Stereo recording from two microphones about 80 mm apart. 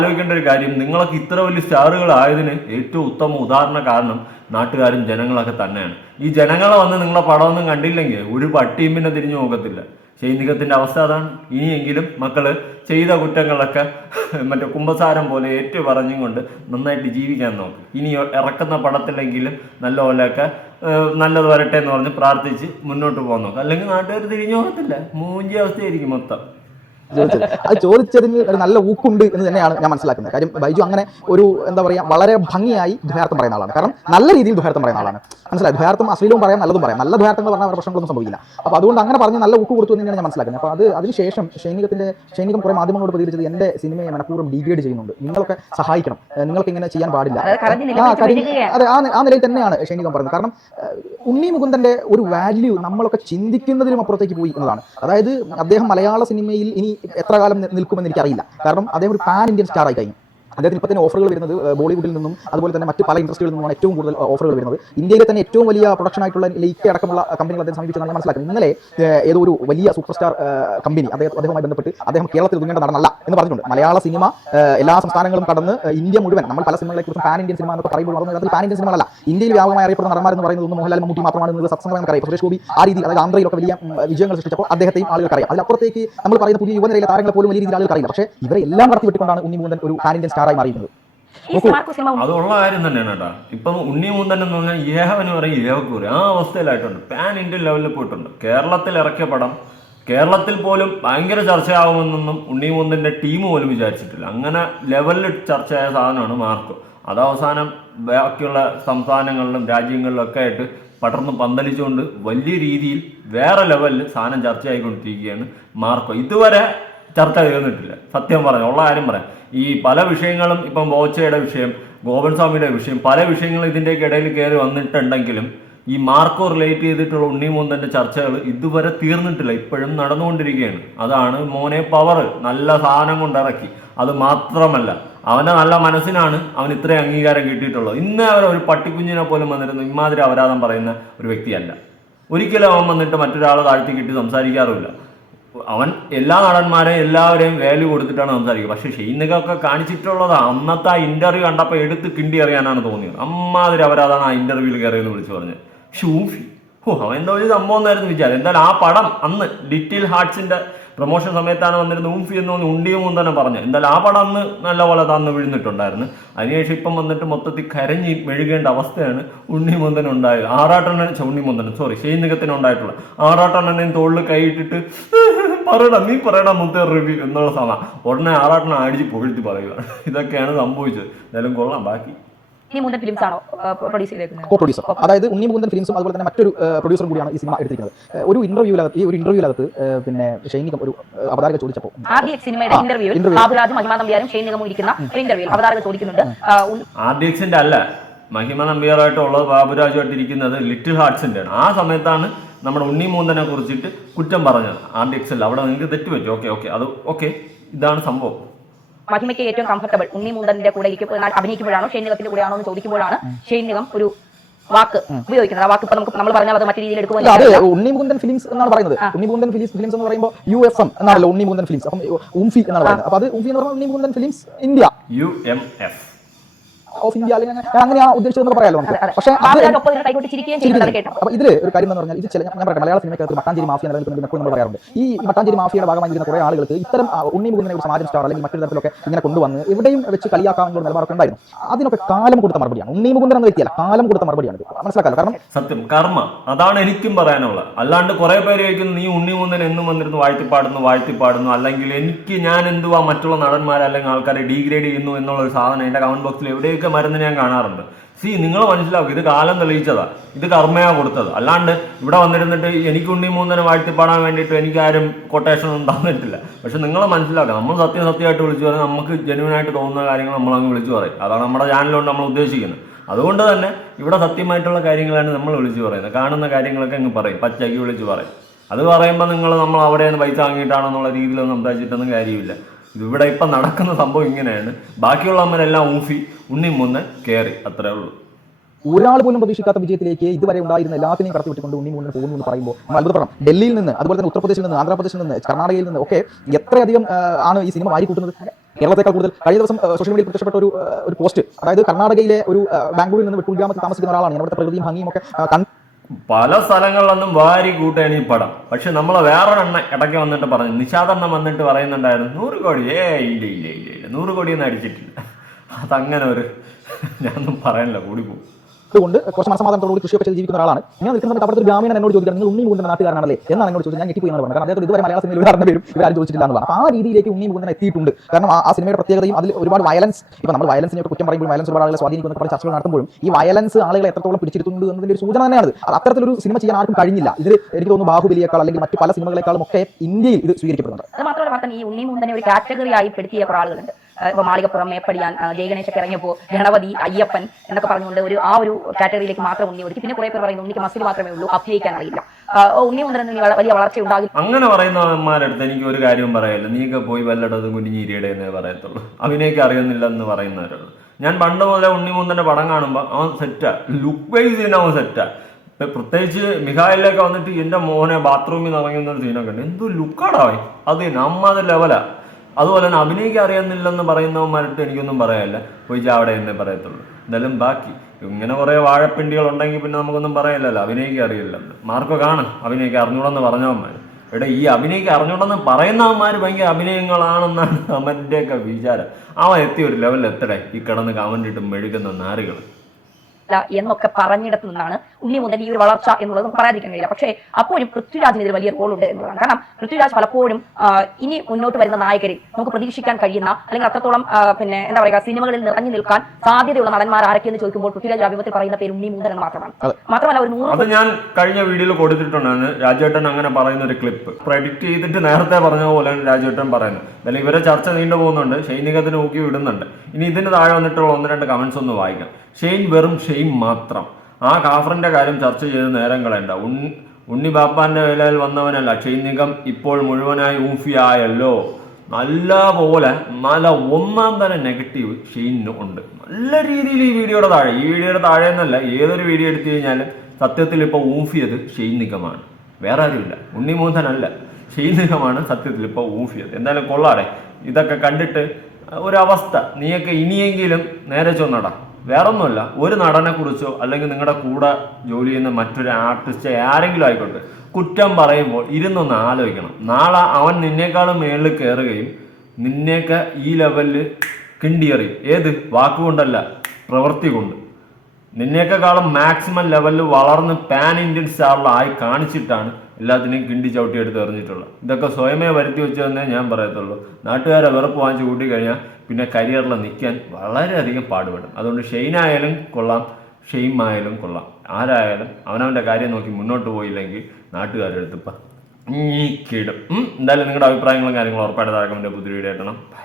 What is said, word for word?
ആലോചിക്കേണ്ട ഒരു കാര്യം, നിങ്ങളൊക്കെ ഇത്ര വലിയ സ്റ്റാറുകളായതിന് ഏറ്റവും ഉത്തമ ഉദാഹരണ കാരണം നാട്ടുകാരും ജനങ്ങളൊക്കെ തന്നെയാണ്. ഈ ജനങ്ങളെ വന്ന് നിങ്ങളെ പടമൊന്നും കണ്ടില്ലെങ്കിൽ ഒരു പട്ടിയും പിന്നെ തിരിഞ്ഞു നോക്കത്തില്ല. സൈനികത്തിന്റെ അവസ്ഥ അതാണ്. ഇനിയെങ്കിലും മക്കള് ചെയ്ത കുറ്റങ്ങളൊക്കെ മറ്റേ കുമ്പസാരം പോലെ ഏറ്റു പറഞ്ഞും കൊണ്ട് നന്നായിട്ട് ജീവിക്കാൻ നോക്ക്. ഇനി ഇറക്കുന്ന പടത്തിലെങ്കിലും നല്ല പോലെയൊക്കെ നല്ലത് വരട്ടെ എന്ന് പറഞ്ഞ് പ്രാർത്ഥിച്ച് മുന്നോട്ട് പോകാൻ നോക്കുക. അല്ലെങ്കിൽ നാട്ടുകാർ തിരിഞ്ഞു നോക്കത്തില്ല, മൂഞ്ചി അവസ്ഥയായിരിക്കും മൊത്തം. അത് ചോദിച്ചതിന് ഒരു നല്ല ഊക്കുണ്ട് എന്ന് തന്നെയാണ് ഞാൻ മനസ്സിലാക്കുന്നത്. കാര്യം ബൈജു അങ്ങനെ ഒരു എന്താ പറയുക വളരെ ഭംഗിയായി ദ്വയാർത്ഥം പറയുന്ന ആളാണ്. കാരണം നല്ല രീതിയിൽ ദ്വയാർത്ഥം പറയുന്ന ആളാണ്. മനസ്സിലായി, ദ്വയാർത്ഥം അശ്ലീലവും പറയാം, നല്ലതും പറയാം. നല്ല ദ്വയാർത്ഥങ്ങൾ പറഞ്ഞാൽ പ്രശ്നങ്ങളൊന്നും സംഭവിക്കില്ല. അപ്പോൾ അതുകൊണ്ട് അങ്ങനെ പറഞ്ഞ് നല്ല ഊക്ക് കൊടുത്തു തന്നെയാണ് ഞാൻ മനസ്സിലാക്കുന്നത്. അപ്പോൾ അത് അതിനുശേഷം സൈനികത്തിന്റെ സൈനികം കുറേ മാധ്യമങ്ങളോട് പ്രതികരിച്ചത് എന്റെ സിനിമയെ മനഃപൂർവ്വം ഡീഗ്രേഡ് ചെയ്യുന്നുണ്ട്, നിങ്ങളൊക്കെ സഹായിക്കണം, നിങ്ങൾക്ക് ഇങ്ങനെ ചെയ്യാൻ പാടില്ല. അതെ, ആ ആ നിലയിൽ തന്നെയാണ് സൈനികം പറയുന്നത്. കാരണം ഉണ്ണി മുകുന്ദന്റെ ഒരു വാല്യൂ നമ്മളൊക്കെ ചിന്തിക്കുന്നതിലും അപ്പുറത്തേക്ക് പോയി എന്നതാണ്. അതായത് അദ്ദേഹം മലയാള സിനിമയിൽ ഇനി എത്ര കാലം നിൽക്കുമെന്ന് എനിക്കറിയില്ല. കാരണം അദ്ദേഹം ഒരു പാൻ ഇന്ത്യൻ സ്റ്റാർ ആയി കഴിഞ്ഞു. അദ്ദേഹത്തിന് ഇപ്പോൾ തന്നെ ഓഫറുകൾ വരുന്നത് ബോളിവുഡിൽ നിന്നും അതുപോലെ തന്നെ മറ്റ് പല ഇൻഡസ്ട്രികളിൽ നിന്നുമാണ് ഏറ്റവും കൂടുതൽ ഓഫറുകൾ വരുന്നത്. ഇന്ത്യയിലെ തന്നെ ഏറ്റവും വലിയ പ്രൊഡക്ഷൻ ആയിട്ടുള്ള ലൈക്ക അടക്കമുള്ള കമ്പനികൾ അദ്ദേഹം സമീപിച്ചെന്നാണ് മനസ്സിലാക്കുന്നത്. ഇന്നലെ ഏതോ ഒരു വലിയ സൂപ്പർ സ്റ്റാർ കമ്പനി അദ്ദേഹം അദ്ദേഹവുമായി ബന്ധപ്പെട്ട് അദ്ദേഹം കേരളത്തിൽ ഒതുങ്ങേണ്ട നടനല്ല എന്ന് പറഞ്ഞിട്ടുണ്ട്. മലയാള സിനിമ എല്ലാ സംസ്ഥാനങ്ങളും കടന്ന് ഇന്ത്യ മുഴുവൻ, നമ്മൾ പല സിനിമകളെ കുറിച്ച് പാൻ ഇന്ത്യൻ സിനിമ എന്നൊക്കെ പറയുമ്പോൾ അതിൽ പാൻ ഇന്ത്യൻ സിനിമകളല്ല, ഇന്ത്യയിൽ വ്യാപകമായി അറിയപ്പെടുന്ന നടന്മാരെന്ന് പറയുന്നത് ഒന്ന് മോഹൻലാൽ മമ്മൂട്ടി മാത്രമാണ്. സത്സംഗം അറിയാം, സുരേഷ് ഗോപി ആ രീതി, അതായത് ആന്ധ്രയിലൊക്കെ വലിയ വിജയങ്ങൾ സൃഷ്ടിച്ചപ്പോൾ അദ്ദേഹത്തെയും ആളുകൾക്ക് അറിയാം. അതിലപ്പുറത്തേക്ക് നമ്മൾ പറയുന്ന പുതിയ യുവനിരയിലെ താരങ്ങളെ പോലും വലിയ രീതിയിൽ ആളുകൾക്ക് അറിയില്ല. പക്ഷേ ഇവരെ എല്ലാം കടത്തി വിട്ടുകൊണ്ടാണ് ഉണ്ണി മുകുന്ദൻ ഒരു പാൻ ഇന്ത്യൻ സ്റ്റാറായി മാറിയിരുന്നത്. അതുള്ള കാര്യം തന്നെയാണ് കേട്ടോ. ഇപ്പം ഉണ്ണി മുകുന്ദൻ എന്ന് പറഞ്ഞാൽ ഏഹവന് പറയും ഏവക്ക് പറയും, ആ അവസ്ഥയിലായിട്ടുണ്ട്. പാൻ ഇന്ത്യൻ ലെവലിൽ പോയിട്ടുണ്ട്. കേരളത്തിൽ ഇറക്കിയ പടം കേരളത്തിൽ പോലും ഭയങ്കര ചർച്ചയാവുമെന്നൊന്നും ഉണ്ണി മുകുന്ദന്റെ ടീം പോലും വിചാരിച്ചിട്ടില്ല. അങ്ങനെ ലെവലിൽ ചർച്ചയായ സാധനമാണ് മാർക്കോ. അത് അവസാനം ബാക്കിയുള്ള സംസ്ഥാനങ്ങളിലും രാജ്യങ്ങളിലും ഒക്കെ ആയിട്ട് പടർന്ന് പന്തലിച്ചുകൊണ്ട് വലിയ രീതിയിൽ വേറെ ലെവലിൽ സാധനം ചർച്ചയായിക്കൊണ്ടിരിക്കുകയാണ് മാർക്കോ. ഇതുവരെ ചർച്ച ചെയ്തിട്ടില്ല. സത്യം പറയാം, ഉള്ള കാര്യം പറയാം. ഈ പല വിഷയങ്ങളും ഇപ്പം ബോച്ചയുടെ വിഷയം, ഗോപൻ സ്വാമിയുടെ വിഷയം, പല വിഷയങ്ങളും ഇതിൻ്റെയൊക്കെ ഇടയിൽ കയറി വന്നിട്ടുണ്ടെങ്കിലും ഈ മാർക്കോ റിലേറ്റ് ചെയ്തിട്ടുള്ള ഉണ്ണി മുകുന്ദന്റെ ചർച്ചകൾ ഇതുവരെ തീർന്നിട്ടില്ല, ഇപ്പോഴും നടന്നുകൊണ്ടിരിക്കുകയാണ്. അതാണ് മോനെ പവർ. നല്ല സാധനം കൊണ്ടിറക്കി. അത് മാത്രമല്ല, അവന്റെ നല്ല മനസ്സിനാണ് അവൻ ഇത്രയും അംഗീകാരം കിട്ടിയിട്ടുള്ളത്. ഇന്ന് അവർ ഒരു പട്ടിക്കുഞ്ഞിനെ പോലും വന്നിരുന്നു ഇമാതിരി അപരാധം പറയുന്ന ഒരു വ്യക്തിയല്ല. ഒരിക്കലും അവൻ വന്നിട്ട് മറ്റൊരാളെ താഴ്ത്തി കിട്ടി സംസാരിക്കാറുമില്ല. അവൻ എല്ലാ നടന്മാരെയും എല്ലാവരെയും വാല്യൂ കൊടുത്തിട്ടാണ് സംസാരിക്കുക. പക്ഷെ ഷെയ്നികൊക്കെ കാണിച്ചിട്ടുള്ളത് അന്നത്തെ ആ ഇന്റർവ്യൂ കണ്ടപ്പോൾ എടുത്ത് കിണ്ടി അറിയാനാണ് തോന്നിയത്. അമ്മാതിരി അവരാതാണ് ആ ഇന്റർവ്യൂവിൽ കയറിയെന്ന് വിളിച്ചു പറഞ്ഞത്. ഷൂഫി ഓ അവൻ എന്താ ഒരു സംഭവം എന്നായിരുന്നു വിചാരം. എന്തായാലും ആ പടം അന്ന് ലിറ്റിൽ ഹാർട്സിന്റെ പ്രൊമോഷൻ സമയത്താണ് വന്നിരുന്ന ഊംഫി എന്ന് തോന്നി ഉണ്ടിയും തന്നെ പറഞ്ഞു. എന്തായാലും ആ പടം അന്ന് നല്ലപോലെ തന്ന് വീഴുന്നിട്ടുണ്ടായിരുന്നു. അതിനുശേഷം ഇപ്പം വന്നിട്ട് മൊത്തത്തിൽ കരഞ്ഞ് മെഴുകേണ്ട അവസ്ഥയാണ് ഉണ്ണി മുകുന്ദൻ ഉണ്ടായത്. ആറാട്ടെണ്ണൻ ഉണ്ണി മുകുന്ദൻ സോറി ഷെയ്നികത്തിന് ഉണ്ടായിട്ടുള്ള ആറാട്ടെണ്ണനെയും തോളിൽ കൈയിട്ടിട്ട് പറയടാ നീ പറയടാ മുത്തേ റിവ്യൂ എന്നുള്ള സമയം ഉടനെ ആറാട്ടെണ്ണ അടിച്ച് പുകഴ്ത്തി പറയുക. ഇതൊക്കെയാണ് സംഭവിച്ചത്. എന്തായാലും കൊള്ളാം. ബാക്കി കോ-പ്രൊഡ്യൂസർ, അതായത് ഉണ്ണി മുകുന്ദൻ ഫിലിംസും അതുപോലെ തന്നെ മറ്റൊരു പ്രൊഡ്യൂസറും കൂടിയാണ് ഈ സിനിമ എടുത്തിരിക്കുന്നത്. ഒരു ഇന്റർവ്യൂലകത്ത് ഈ ഒരു ഇന്റർവ്യൂലകത്ത് പിന്നെ ഷൈനികം ഒരു അവതാരക ചോദിച്ചപ്പോൾ ആർ ഡി എക്സിന്റെ അല്ല മഹിമ നമ്പ്യാറായിട്ടുള്ളത് ബാബുരാജുമായിട്ട് ഇരിക്കുന്നത് ലിറ്റിൽ ഹാർട്സിന്റെ ആണ്. ആ സമയത്താണ് നമ്മുടെ ഉണ്ണി മുകുന്ദനെ കുറിച്ചിട്ട് കുറ്റം പറഞ്ഞത്. ആർ ഡി എക്സ് അല്ല, അവിടെ നിങ്ങൾക്ക് തെറ്റുപറ്റും. ഓക്കെ ഓക്കെ അത് ഓക്കെ, ഇതാണ് സംഭവം. മഹിമയ്ക്ക് ഏറ്റവും കംഫർട്ടബിൾ ഉണ്ണി മുകുന്ദന്റെ കൂടെ അഭിനയിക്കുമ്പോഴാണോ ഷൈനികത്തിന്റെ കൂടെയാണോ എന്ന് ചോദിക്കുമ്പോഴാണ് ഷൈനികം ഒരു വാക്ക് ഉപയോഗിക്കുന്നത്. ആ വാക്ക് ഇപ്പൊ നമുക്ക് നമ്മൾ പറഞ്ഞാൽ അത് മറ്റു രീതിയിൽ എടുക്കുമ്പോൾ അതെ ഉണ്ണി മുകുന്ദൻ ഫിലിംസ് എന്നാണ് പറയുന്നത്. ഉണ്ണി മുകുന്ദൻ ഫിലിംസ് ഫിലിംസ് എന്ന് പറയുമ്പോൾ യു എഫ് എം എന്നാണല്ലോ ഉണ്ണി മുകുന്ദൻ ഫിലിംസ്. അപ്പം ഉംഫി എന്നാണ് പറയുന്നത്. അപ്പൊ അത് ഉംഫി എന്ന് പറഞ്ഞാൽ Unni Mukundan films India U M F of India അല്ലെങ്കിൽ അങ്ങനെയാണ് ഉദ്ദേശിച്ചതെന്ന് പറയാമല്ലോ നമുക്ക്. പക്ഷേ അപ്പൊ ഇതില് ഒരു കാര്യം എന്ന് പറഞ്ഞാൽ ഇത് ചില ഞാൻ പറയാം മലയാള സിനിമയ്ക്കകത്ത് മട്ടാഞ്ചേരി മാഫിയ നിലനിൽക്കുന്ന എപ്പോഴും നമ്മൾ പറയാറുണ്ട്. ഈ മട്ടാഞ്ചേരി മാഫിയുടെ ഭാഗമായി വരുന്ന കുറെ ആളുകൾക്ക് ഇത്തരം ഉണ്ണി മുകുന്ദനെ ഒരു സമാജം സ്റ്റാർ അല്ലെങ്കിൽ മറ്റൊരു തരത്തിലൊക്കെ ഇങ്ങനെ കൊണ്ടുവന്ന് എവിടെയും വെച്ച് കളിയാക്കാനുള്ള നിലപാടൊക്കെ ഉണ്ടായിരുന്നു. അതിനൊക്കെ കാലം കൊടുത്ത മറുപടിയാണ്. ഉണ്ണി മുകുന്ദൻ എന്ന വ്യക്തിയല്ല, കാലം കൊടുത്ത മറുപടിയാണ്. മനസ്സിലാക്കാലോ. കാരണം സത്യം കർമ്മ അതാണ് എനിക്കും പറയാനുള്ളത്. അല്ലാണ്ട് കുറെ പേര് ചോദിക്കുന്നു നീ ഉണ്ണി മുകുന്ദൻ എന്നും വന്നിരുന്നു വാഴ്ത്തിപ്പാടുന്നു വാഴ്ത്തിപ്പാടുന്നു അല്ലെങ്കിൽ എനിക്ക് ഞാൻ എന്തുവാ മറ്റുള്ള നടന്മാരെ അല്ലെങ്കിൽ ആൾക്കാരെ ഡീഗ്രേഡ് ചെയ്യുന്നു എന്നുള്ള ഒരു സാധനം എന്റെ കമന്റ് ബോക്സിൽ എവിടെയൊക്കെ മരുന്ന് ഞാൻ കാണാറുണ്ട്. സി നിങ്ങൾ മനസ്സിലാക്കും, ഇത് കാലം തെളിയിച്ചതാ. ഇത് കർമ്മയാണ് കൊടുത്തത്. അല്ലാണ്ട് ഇവിടെ വന്നിരുന്നിട്ട് എനിക്ക് ഉണ്ണി മൂന്നനെ വാഴ്ത്തിപ്പാടാൻ വേണ്ടിയിട്ട് എനിക്കാരും കൊട്ടേഷൻ ഒന്നും തന്നിട്ടില്ല. പക്ഷെ നിങ്ങൾ മനസ്സിലാക്കുക, നമ്മൾ സത്യം സത്യമായിട്ട് വിളിച്ചു പറയും, നമുക്ക് ജെന്യൂനായിട്ട് തോന്നുന്ന കാര്യങ്ങൾ നമ്മളങ്ങ് വിളിച്ചു പറയും. അതാണ് നമ്മുടെ ചാനലുകൊണ്ട് നമ്മൾ ഉദ്ദേശിക്കുന്നത്. അതുകൊണ്ട് തന്നെ ഇവിടെ സത്യമായിട്ടുള്ള കാര്യങ്ങളാണ് നമ്മൾ വിളിച്ചു പറയുന്നത്. കാണുന്ന കാര്യങ്ങളൊക്കെ അങ്ങ് പറയും, പച്ചയ്ക്ക് വിളിച്ച് പറയും. അത് പറയുമ്പോൾ നിങ്ങൾ നമ്മൾ അവിടെയാണ് പൈസ വാങ്ങിയിട്ടാണെന്നുള്ള രീതിയിലൊന്നും സംസാരിച്ചിട്ടൊന്നും കാര്യമില്ല. ഇവിടെ ഇപ്പം നടക്കുന്ന സംഭവം ഇങ്ങനെയാണ്. ബാക്കിയുള്ളവരെല്ലാം ഊഫി, ഉണ്ണി മൂന്ന് കയറി, അത്രേ ഉള്ളൂ. ഒരാൾ പോലും പ്രതീക്ഷിക്കാത്ത വിജയത്തിലേക്ക് ഇതുവരെ ഉണ്ടായിരുന്ന എല്ലാത്തിനെയും കടത്തിവിട്ടുകൊണ്ട് ഉണ്ണി മൂന്നിന് പോകുന്നു എന്ന് പറയുമ്പോൾ അത്ഭുതപ്പെടാം. ഡൽഹിയിൽ നിന്ന്, അതുപോലെ തന്നെ ഉത്തർപ്രദേശിൽ നിന്ന്, ആന്ധ്രാപ്രദേശിൽ നിന്ന്, കർണാടകയിൽ നിന്ന് ഒക്കെ എത്രയധികം ആണ് ഈ സിനിമ വാരി കൂട്ടുന്നത്. കേരളത്തെക്കാൾ കൂടുതൽ. കഴിഞ്ഞ ദിവസം സോഷ്യൽ മീഡിയയിൽ പ്രത്യക്ഷപ്പെട്ട ഒരു ഒരു പോസ്റ്റ്, അതായത് കർണാടകയിലെ ഒരു ബാംഗ്ലൂരിൽ നിന്ന് വിട്ടൂർ ഗ്രാമത്തിൽ താമസിക്കുന്ന ഒരാളാണ്. ഞാൻ അവിടുത്തെ പ്രകൃതിയും ഭംഗിയും ഒക്കെ പല സ്ഥലങ്ങളിലൊന്നും വാരി കൂട്ടാണ് ഈ പടം. പക്ഷെ നമ്മൾ വേറൊരെണ്ണ ഇടയ്ക്ക് വന്നിട്ട് പറഞ്ഞു, നിശാദെണ്ണം വന്നിട്ട് പറയുന്നുണ്ടായിരുന്നു നൂറ് കോടി. ഏ ഇല്ല ഇല്ല ഇല്ല ഇല്ല നൂറ് കോടിയൊന്നും അടിച്ചിട്ടില്ല. അതങ്ങനെ ഒരു ഞാനൊന്നും പറയാനില്ല, കൂടി പോകും. അതുകൊണ്ട് കുറച്ച് മനസ്സമാധാനത്തോടുകൂടി കൃഷിയൊക്കെ ജീവിക്കുന്ന ഒരാളാണ്. ഞാൻ നിൽക്കുന്ന സമയത്ത് അവിടുത്തെ ഒരു ഗ്രാമീണൻ എന്നോട് ചോദിക്കാൻ, നിങ്ങൾ ഉണ്ണി മുകുന്ദൻ നാട്ടുകാരനാണല്ലേ എന്നാണ് എന്നോട് ചോദിച്ചത്. ഞാൻ ഞെട്ടിപ്പോയി എന്നാണ് പറഞ്ഞത്. കാരണം അദ്ദേഹം ഇതുവരെ മലയാള സിനിമയിൽ ഉദാഹരണ പേരും ഇവരാരും ചോദിച്ചിട്ടില്ല എന്നാണ്. അപ്പോൾ ആ രീതിയിലേക്ക് ഉണ്ണി മുകുന്ദൻ എത്തിയിട്ടുണ്ട്. കാരണം ആ സിനിമയുടെ പ്രത്യേകതയും അതിൽ ഒരുപാട് വയലൻസ്, ഇപ്പോൾ നമ്മൾ വയലൻസിനെ കുറ്റം പറയുമ്പോൾ വയലൻസ് ഒരുപാട് ആളുകളെ സ്വാധീനിക്കുന്ന കുറേ ചർച്ചകൾ നടത്തുമ്പോഴും ഈ വയലൻസ് ആളുകളെ എത്രത്തോളം പിടിച്ചിരുത്തുന്നുണ്ട് എന്നതിന്റെ ഒരു സൂചന തന്നെയാണ്. അത്തരത്തിലൊരു സിനിമ ചെയ്യാൻ ആർക്കും കഴിഞ്ഞില്ല. ഇത് എനിക്ക് തോന്നുന്നു ബാഹുബലിയേക്കാൾ അല്ലെങ്കിൽ മറ്റ് പല സിനിമകളെക്കാളും ഒക്കെ ഇന്ത്യയിൽ ഇത് സ്വീകരിക്കപ്പെടുന്നുണ്ട്. അത് മാത്രമല്ല, ഈ ഉണ്ണി മുകുന്ദനെ ഒരു കാറ്റഗറി ആയി പെടുത്തിയ കുറേ ആളുകളുണ്ട്. ഇപ്പോൾ മാളികപ്പുറം, മേപ്പടിയാൻ, ജയഗണേശൊക്കെ ഇറങ്ങിയപ്പോൾ ഗണപതി, അയ്യപ്പൻ എന്നൊക്കെ പറഞ്ഞുകൊണ്ട് ഒരു ആ ഒരു കാറ്റഗറിയിലേക്ക് മാത്രം ഉണ്ണി ഒതുക്കി. പിന്നെ കുറെ പേർ പറയുന്നു ഉണ്ണിക്ക് മസിൽ മാത്രമേ ഉള്ളൂ, അഭിനയിക്കാൻ അറിയില്ല, ഉണ്ണി മുതൽ വലിയ വളർച്ച ഉണ്ടാകും. അങ്ങനെ പറയുന്നവന്മാരടുത്ത് എനിക്ക് ഒരു കാര്യവും പറയല്ല. നീയൊക്കെ പോയി വല്ലടത്തും കുഞ്ഞിരിയുടെ എന്നേ പറയത്തുള്ളൂ. അഭിനയിക്കാൻ അറിയുന്നില്ല എന്ന് പറയുന്നവരുള്ളൂ. ഞാൻ പണ്ട് മുതലേ ഉണ്ണി മുകുന്ദന്റെ പടം കാണുമ്പോൾ അവൻ സെറ്റാ, ലുക്ക് വൈസ് തന്നെ അവൻ സെറ്റാ. പ്രത്യേകിച്ച് മിഖായിലൊക്കെ വന്നിട്ട് എൻ്റെ മോനെ ബാത്റൂമിൽ നിന്ന് ഇറങ്ങുന്ന ഒരു സീനൊക്കെ ഉണ്ട്. എന്തോ ലുക്കാടാവേ, അത് നമ്മത് ലെവലാ. അതുപോലെ തന്നെ അഭിനയിക്കാൻ അറിയുന്നില്ലെന്ന് പറയുന്നവന്മാരുടെ എനിക്കൊന്നും പറയാനില്ല, പോയി അവിടെ എന്നേ പറയത്തുള്ളൂ. എന്തായാലും ബാക്കി ഇങ്ങനെ കുറേ വാഴപ്പിണ്ടികൾ ഉണ്ടെങ്കിൽ പിന്നെ നമുക്കൊന്നും പറയാനില്ലല്ലോ. അഭിനയിക്കാൻ അറിയില്ലെന്ന് മാർക്കോ കാണും, അഭിനയിക്കാൻ അറിഞ്ഞൂടെന്ന് പറഞ്ഞവന്മാർ. ഇവിടെ ഈ അഭിനയിക്കാൻ അറിഞ്ഞൂടെന്ന് പറയുന്നവന്മാർ ഭയങ്കര അഭിനയങ്ങളാണെന്നാണ് അവൻ്റെയൊക്കെ വിചാരം. അവൻ എത്തിയ ഒരു ലെവലിൽ എത്തടേ ഈ കിടന്ന് കമന്റിട്ട് മെഴുകുന്ന നാരുകൾ എന്നൊക്കെ പറഞ്ഞിടത്തു നിന്നാണ് ഉണ്ണി മുതൽ ഈ ഒരു വളർച്ച എന്നുള്ളത് നമുക്ക് പറയാതിരിക്കാൻ കഴിയില്ല. പക്ഷേ അപ്പോഴും പൃഥ്വിരാജിന് ഇതിൽ വലിയ റോളുണ്ട് എന്നുള്ളതാണ്. കാരണം പൃഥ്വിരാജ് പലപ്പോഴും ഇനി മുന്നോട്ട് വരുന്ന നായകരിൽ നമുക്ക് പ്രതീക്ഷിക്കാൻ കഴിയുന്ന അല്ലെങ്കിൽ അത്രത്തോളം പിന്നെ എന്താ പറയുക സിനിമകളിൽ നിറഞ്ഞു നിൽക്കാൻ സാധ്യതയുള്ള നടന്മാർ ആരൊക്കെയെന്ന് ചോദിക്കുമ്പോൾ പൃഥ്വിരാജ് അഭിമുഖത്തിൽ പറയുന്ന പേര് ഉണ്ണി മുകുന്ദൻ എന്ന് മാത്രമാണ്. മാത്രമല്ല ഒരു നൂറ് ഞാൻ കഴിഞ്ഞ വീഡിയോയിൽ കൊടുത്തിട്ടുണ്ടായിരുന്നു. രാജേട്ടൻ അങ്ങനെ പറയുന്ന ഒരു ക്ലിപ്പ് പ്രഡിക്റ്റ് ചെയ്തിട്ട് നേരത്തെ പറഞ്ഞ പോലെ രാജേട്ടൻ പറയുന്നത്. അല്ലെങ്കിൽ ഇവരെ ചർച്ച നീണ്ടു പോകുന്നുണ്ട്, ഷൈനികത്തിന് നോക്കി വിടുന്നുണ്ട്. ഇനി ഇതിന് താഴെ വന്നിട്ടുള്ള ഒന്ന് രണ്ട് കമന്റ്സ് ഒന്ന് വായിക്കാം. ഷെയ്ൻ വെറും ഷെയ്ൻ മാത്രം. ആ കാഫറിന്റെ കാര്യം ചർച്ച ചെയ്ത് നേരം കളയണ്ട. ഉണ്ണി ഉണ്ണി ബാപ്പാന്റെ വേലയിൽ വന്നവനല്ല ഷെയ്ൻ നിഗം, ഇപ്പോൾ മുഴുവനായി ഊഫിയായല്ലോ. നല്ല പോലെ നല്ല ഒന്നാം തരം നെഗറ്റീവ് ഷെയ്നിന് ഉണ്ട് നല്ല രീതിയിൽ. ഈ വീഡിയോയുടെ താഴെ ഈ വീഡിയോയുടെ താഴെ എന്നല്ല ഏതൊരു വീഡിയോ എടുത്തു കഴിഞ്ഞാലും സത്യത്തിൽ ഇപ്പോൾ ഊഫിയത് ഷെയ്ൻ നിഗമാണ്, വേറെ ആരുമില്ല. ഉണ്ണി മൂന്നനല്ല, ഷെയ്ൻ നിഗമാണ് സത്യത്തിൽ ഇപ്പോൾ ഊഫിയത്. എന്തായാലും കൊള്ളാടെ. ഇതൊക്കെ കണ്ടിട്ട് ഒരവസ്ഥ, നീയൊക്കെ ഇനിയെങ്കിലും നേരെ ചൊന്നടാ. വേറൊന്നുമല്ല, ഒരു നടനെ കുറിച്ചോ അല്ലെങ്കിൽ നിങ്ങളുടെ കൂടെ ജോലി ചെയ്യുന്ന മറ്റൊരു ആർട്ടിസ്റ്റ് ആരെങ്കിലും ആയിക്കോട്ടെ കുറ്റം പറയുമ്പോൾ ഇരുന്നൊന്ന് ആലോചിക്കണം. നാളെ അവൻ നിന്നേക്കാളും മേളിൽ കയറുകയും നിന്നേക്ക് ഈ ലെവലിൽ കിണ്ടിയറിയും. ഏത് വാക്കുകൊണ്ടല്ല, പ്രവൃത്തി കൊണ്ട്. നിന്നേക്കാളും മാക്സിമം ലെവലിൽ വളർന്ന് പാൻ ഇന്ത്യൻ സ്റ്റാറിലായി കാണിച്ചിട്ടാണ് എല്ലാത്തിനെയും കിണ്ടി ചവിട്ടിയെടുത്ത് എറിഞ്ഞിട്ടുള്ളത്. ഇതൊക്കെ സ്വയമേ വരുത്തി വെച്ചതെന്നേ ഞാൻ പറയത്തുള്ളൂ. നാട്ടുകാരെ വെറുപ്പ് വാങ്ങിച്ച് കൂട്ടിക്കഴിഞ്ഞാൽ പിന്നെ കരിയറിൽ നിൽക്കാൻ വളരെയധികം പാടുപെടും. അതുകൊണ്ട് ഷെയ്നായാലും കൊള്ളാം, ഷെയ്ം ആയാലും കൊള്ളാം, ആരായാലും അവനവൻ്റെ കാര്യം നോക്കി മുന്നോട്ട് പോയില്ലെങ്കിൽ നാട്ടുകാരെടുത്തിപ്പം ഈ കിടും. എന്തായാലും നിങ്ങളുടെ അഭിപ്രായങ്ങളും കാര്യങ്ങളും ഉറപ്പായിട്ട് താഴെ കമന്റ് പുതിയ വീഡിയോ ആയിട്ടാണ്.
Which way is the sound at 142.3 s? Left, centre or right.
Left.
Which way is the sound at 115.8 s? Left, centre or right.
Left.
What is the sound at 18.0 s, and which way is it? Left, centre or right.
A man's voice, left.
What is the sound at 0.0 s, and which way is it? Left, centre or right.
A man's voice, centre.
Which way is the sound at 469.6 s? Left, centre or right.
Left.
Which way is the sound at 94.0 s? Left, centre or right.
Centre.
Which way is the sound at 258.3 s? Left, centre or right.
Centre.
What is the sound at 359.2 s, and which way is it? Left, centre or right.
A man's voice, left.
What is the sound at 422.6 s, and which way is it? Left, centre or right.
A man's voice, left.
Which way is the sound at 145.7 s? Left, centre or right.
Left.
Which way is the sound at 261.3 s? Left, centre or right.
Centre.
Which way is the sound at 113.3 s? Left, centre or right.
Left.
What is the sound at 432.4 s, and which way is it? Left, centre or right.
A man's voice, centre.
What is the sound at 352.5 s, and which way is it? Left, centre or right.
A woman's voice, centre.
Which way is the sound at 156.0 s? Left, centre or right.
Centre.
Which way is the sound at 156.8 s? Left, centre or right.
Centre.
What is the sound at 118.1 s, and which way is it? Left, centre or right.
A man's voice, left.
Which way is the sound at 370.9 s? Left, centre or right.
Centre.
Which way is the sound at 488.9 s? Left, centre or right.
Left.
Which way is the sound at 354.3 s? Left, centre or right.
Left.